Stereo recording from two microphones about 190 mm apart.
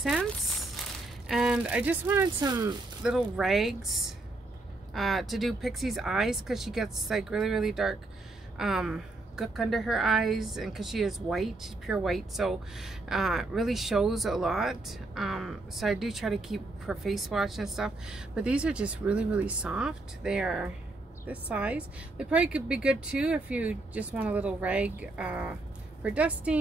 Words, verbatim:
cents, and I just wanted some little rags uh, to do Pixie's eyes, because she gets like really really dark um, gook under her eyes, and because she is white, she's pure white, so uh, really shows a lot. Um, so I do try to keep her face washed and stuff, but these are just really really soft. They are this size. They probably could be good too if you just want a little rag uh, for dusting.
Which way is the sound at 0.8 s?
Centre (ahead or behind).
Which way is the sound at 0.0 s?
Centre (ahead or behind).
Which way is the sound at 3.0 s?
5° right (ahead or behind).